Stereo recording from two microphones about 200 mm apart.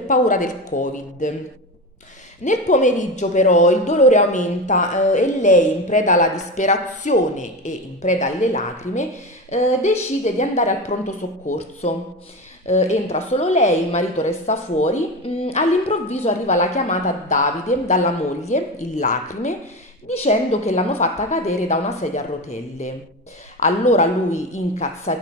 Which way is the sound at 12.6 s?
35° left (ahead or behind).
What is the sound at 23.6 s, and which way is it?
A woman's voice, 35° left (ahead or behind).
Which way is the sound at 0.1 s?
40° left (ahead or behind).